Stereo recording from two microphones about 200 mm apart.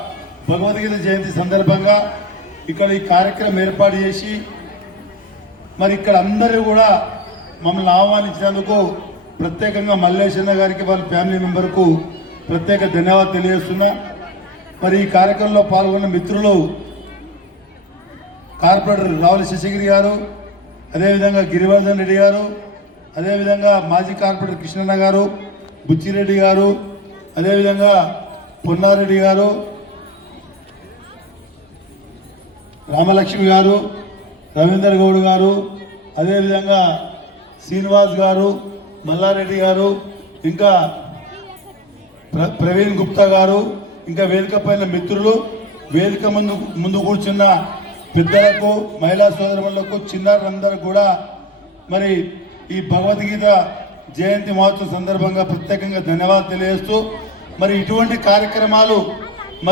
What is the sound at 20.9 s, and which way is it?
A man's voice, 40° left (ahead or behind).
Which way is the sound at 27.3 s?
35° left (ahead or behind).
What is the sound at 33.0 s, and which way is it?
A man's voice, 45° left (ahead or behind).